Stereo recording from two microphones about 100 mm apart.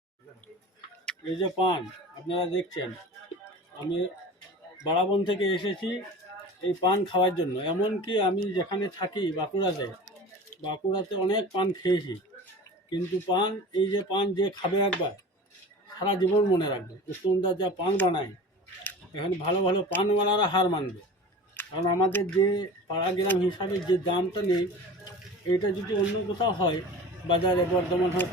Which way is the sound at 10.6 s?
50° left (ahead or behind).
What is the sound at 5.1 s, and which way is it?
Speech, 60° left (ahead or behind).